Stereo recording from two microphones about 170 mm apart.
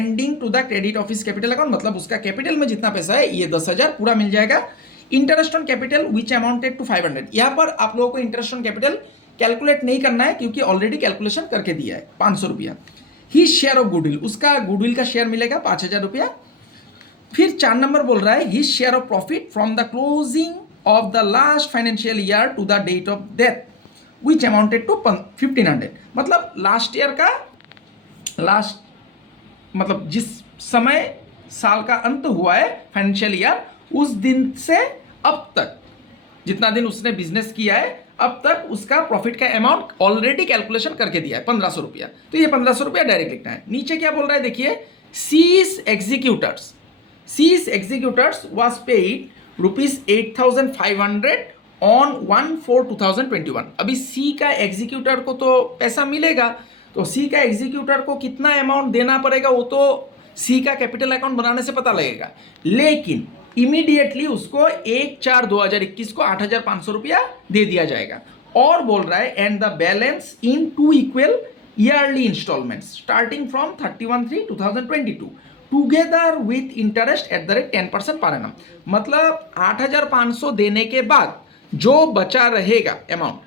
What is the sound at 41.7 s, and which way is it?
A woman's voice, 25° left (ahead or behind).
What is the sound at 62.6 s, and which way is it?
Speech, 40° left (ahead or behind).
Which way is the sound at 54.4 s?
40° left (ahead or behind).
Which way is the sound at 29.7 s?
35° left (ahead or behind).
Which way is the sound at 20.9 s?
70° left (ahead or behind).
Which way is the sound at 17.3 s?
60° left (ahead or behind).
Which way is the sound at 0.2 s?
60° left (ahead or behind).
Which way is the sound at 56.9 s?
40° left (ahead or behind).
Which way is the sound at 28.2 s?
50° left (ahead or behind).